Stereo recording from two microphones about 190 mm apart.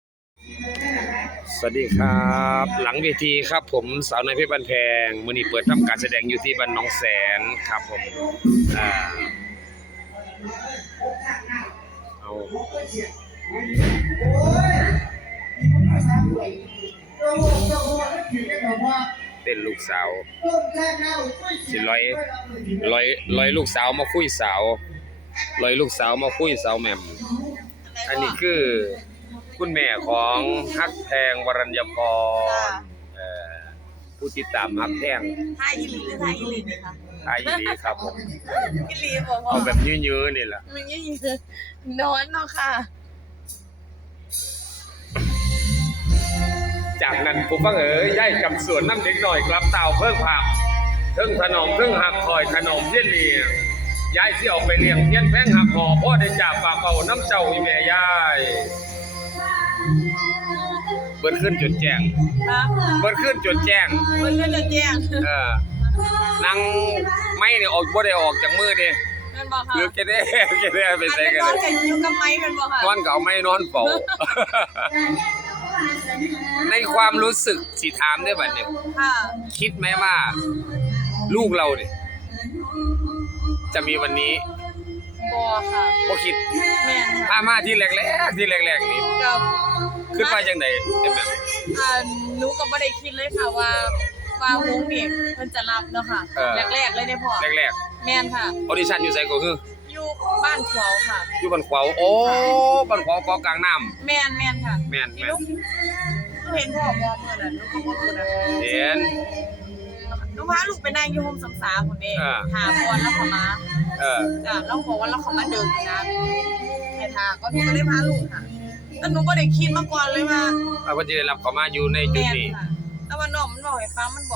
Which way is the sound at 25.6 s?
40° left (ahead or behind).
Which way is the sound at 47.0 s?
20° left (ahead or behind).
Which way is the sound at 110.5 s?
5° left (ahead or behind).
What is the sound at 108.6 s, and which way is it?
A man's voice, centre (ahead or behind).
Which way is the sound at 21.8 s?
15° left (ahead or behind).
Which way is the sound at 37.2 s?
10° left (ahead or behind).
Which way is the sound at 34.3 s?
10° left (ahead or behind).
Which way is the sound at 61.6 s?
10° left (ahead or behind).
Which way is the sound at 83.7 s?
5° left (ahead or behind).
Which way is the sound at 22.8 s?
25° left (ahead or behind).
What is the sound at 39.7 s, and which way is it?
Speech, 15° left (ahead or behind).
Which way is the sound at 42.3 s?
5° right (ahead or behind).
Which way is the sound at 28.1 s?
10° left (ahead or behind).